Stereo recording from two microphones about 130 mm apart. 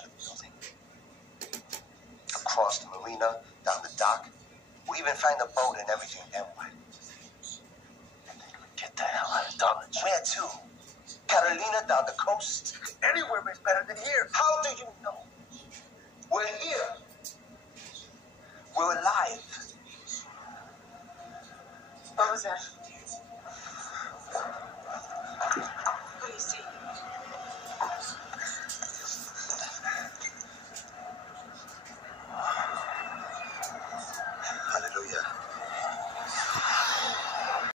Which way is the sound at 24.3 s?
25° left (ahead or behind).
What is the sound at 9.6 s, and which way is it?
A man's voice, centre (ahead or behind).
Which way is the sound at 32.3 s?
35° left (ahead or behind).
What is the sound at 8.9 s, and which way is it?
Whispering, centre (ahead or behind).